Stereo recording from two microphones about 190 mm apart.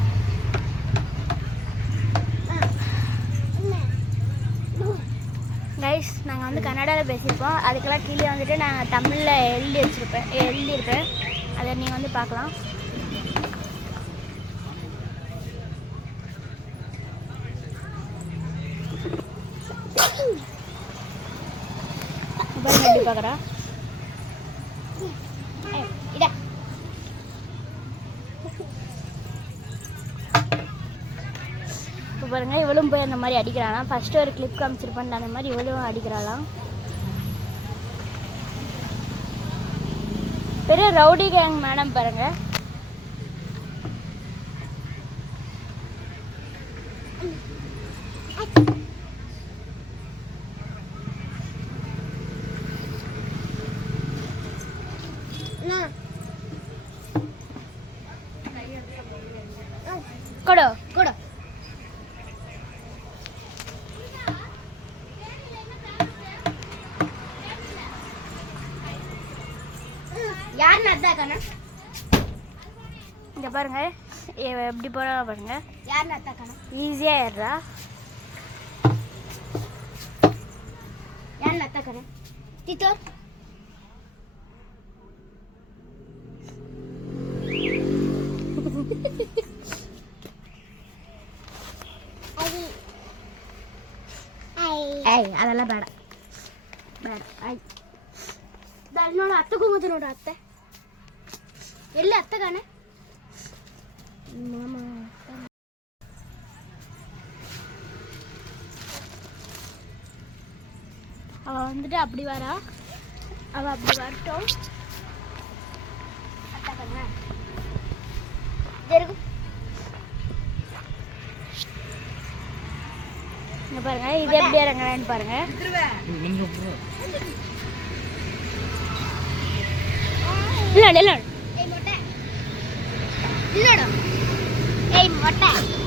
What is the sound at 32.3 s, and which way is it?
A woman's voice, 10° right (ahead or behind).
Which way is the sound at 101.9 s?
55° right (ahead or behind).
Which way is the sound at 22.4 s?
30° right (ahead or behind).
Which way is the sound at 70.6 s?
50° right (ahead or behind).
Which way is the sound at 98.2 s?
65° right (ahead or behind).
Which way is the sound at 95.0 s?
50° right (ahead or behind).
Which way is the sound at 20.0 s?
25° right (ahead or behind).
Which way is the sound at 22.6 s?
15° right (ahead or behind).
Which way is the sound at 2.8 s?
15° right (ahead or behind).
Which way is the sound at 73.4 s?
15° right (ahead or behind).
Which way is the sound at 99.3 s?
75° right (ahead or behind).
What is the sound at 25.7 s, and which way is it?
A child's voice, 35° right (ahead or behind).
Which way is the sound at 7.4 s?
15° right (ahead or behind).